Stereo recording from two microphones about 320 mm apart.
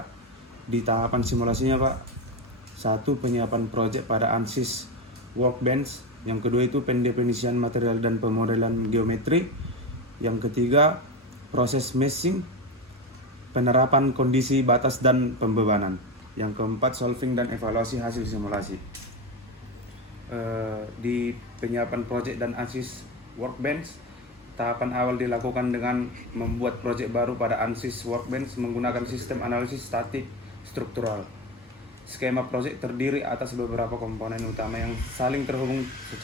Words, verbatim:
di tahapan simulasinya Pak. Satu, penyiapan proyek pada ANSYS Workbench. Yang kedua itu pendefinisian material dan pemodelan geometri. Yang ketiga, proses meshing, penerapan kondisi batas dan pembebanan. Yang keempat, solving dan evaluasi hasil simulasi. Uh, di penyiapan proyek dan ANSYS Workbench, tahapan awal dilakukan dengan membuat proyek baru pada ANSYS Workbench menggunakan sistem analisis statik struktural. Skema proyek terdiri atas beberapa komponen utama yang saling terhubung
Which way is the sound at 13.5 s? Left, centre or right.
Centre.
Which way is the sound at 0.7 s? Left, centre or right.
Centre.